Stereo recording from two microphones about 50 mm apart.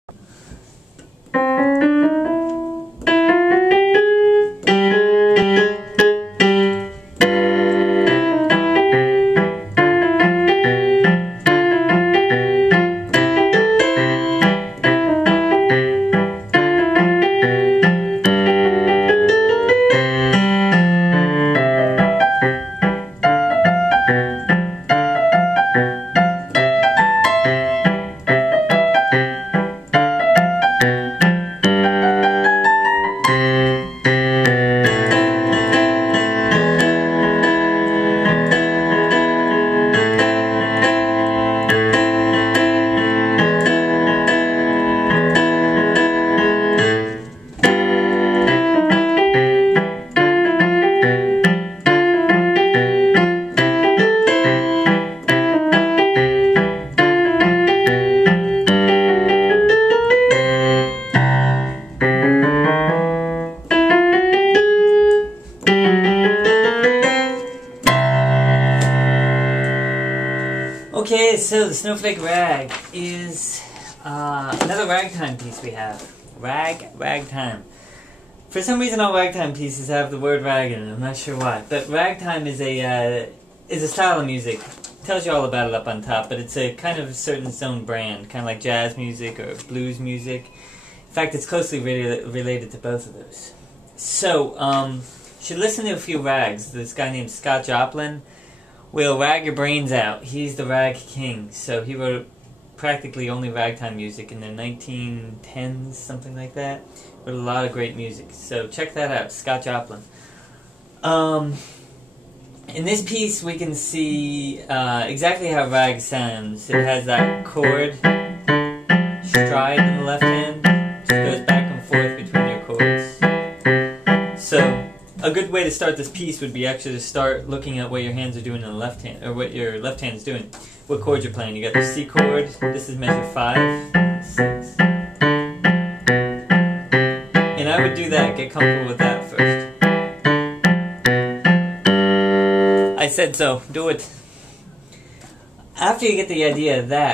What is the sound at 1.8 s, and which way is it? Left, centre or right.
Music, centre.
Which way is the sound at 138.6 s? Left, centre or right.
Centre.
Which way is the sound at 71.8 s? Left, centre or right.
Right.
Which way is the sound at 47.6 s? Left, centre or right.
Centre.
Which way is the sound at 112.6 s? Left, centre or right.
Centre.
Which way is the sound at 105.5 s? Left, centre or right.
Centre.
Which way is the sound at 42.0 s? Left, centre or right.
Centre.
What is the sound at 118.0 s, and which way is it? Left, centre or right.
Keyboard, centre.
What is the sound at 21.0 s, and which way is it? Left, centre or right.
Keyboard, centre.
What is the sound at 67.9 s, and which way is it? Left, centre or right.
Music, centre.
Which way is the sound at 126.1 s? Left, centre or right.
Centre.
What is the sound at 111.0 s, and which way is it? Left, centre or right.
Speech, centre.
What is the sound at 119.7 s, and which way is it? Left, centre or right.
Music, centre.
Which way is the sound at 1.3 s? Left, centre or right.
Centre.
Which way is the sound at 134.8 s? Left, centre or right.
Centre.